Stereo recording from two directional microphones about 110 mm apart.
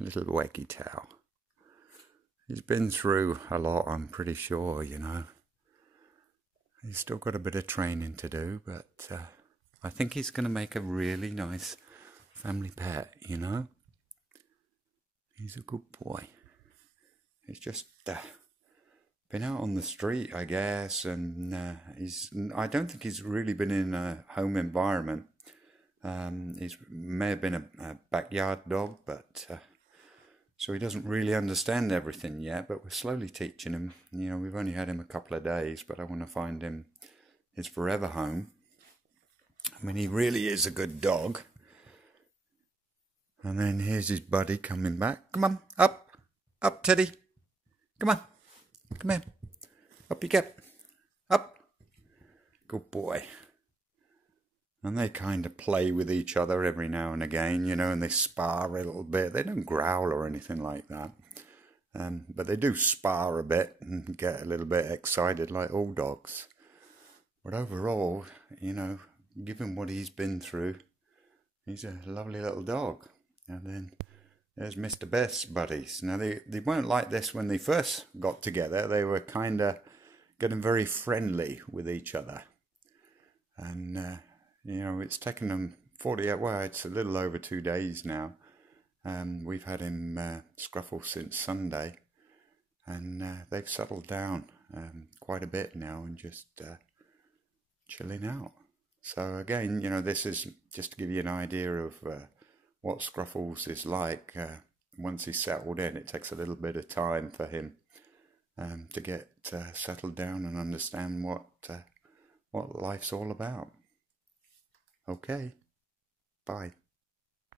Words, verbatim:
Little wacky tail. He's been through a lot, I'm pretty sure, you know. He's still got a bit of training to do, but uh, I think he's going to make a really nice family pet, you know. He's a good boy. He's just uh, been out on the street, I guess, and uh, he's. I don't think he's really been in a home environment. Um, he may have been a, a backyard dog, but uh, so he doesn't really understand everything yet. But we're slowly teaching him. You know, we've only had him a couple of days, but I want to find him his forever home. I mean, he really is a good dog. And then here's his buddy coming back. Come on, up, up, Teddy. Come on, come here. Up you get. Up. Good boy. And they kind of play with each other every now and again, you know, and they spar a little bit. They don't growl or anything like that. Um, but they do spar a bit and get a little bit excited like all dogs. But overall, you know, given what he's been through, he's a lovely little dog. And then there's Mister Best's buddies. Now, they, they weren't like this when they first got together. They were kind of getting very friendly with each other. And... Uh, You know, it's taken them forty-eight, well, it's a little over two days now. Um, we've had him uh, Scruffle since Sunday, and uh, they've settled down um, quite a bit now and just uh, chilling out. So again, you know, this is just to give you an idea of uh, what Scruffles is like. Uh, once he's settled in, it takes a little bit of time for him um, to get uh, settled down and understand what uh, what life's all about. Okay, bye.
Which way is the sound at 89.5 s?
20° right (ahead or behind).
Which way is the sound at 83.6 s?
20° right (ahead or behind).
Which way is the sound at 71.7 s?
5° right (ahead or behind).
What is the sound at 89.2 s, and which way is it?
Speech, 10° right (ahead or behind).